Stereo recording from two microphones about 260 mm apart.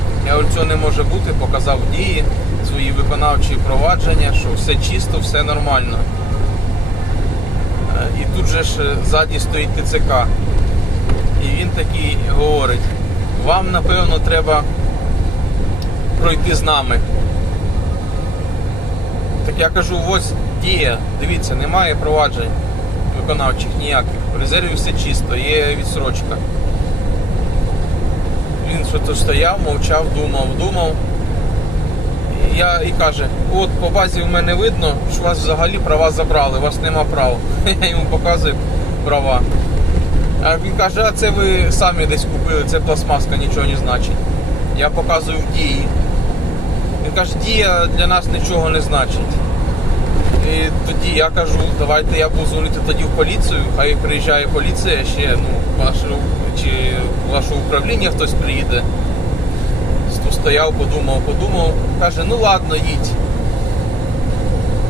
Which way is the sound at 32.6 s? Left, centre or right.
Left.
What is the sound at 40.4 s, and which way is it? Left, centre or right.
Speech, left.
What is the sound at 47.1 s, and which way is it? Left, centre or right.
Speech, left.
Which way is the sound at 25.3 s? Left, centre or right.
Left.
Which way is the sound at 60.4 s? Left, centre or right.
Left.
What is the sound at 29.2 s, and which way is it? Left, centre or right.
Speech, left.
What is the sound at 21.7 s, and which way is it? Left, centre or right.
Speech, left.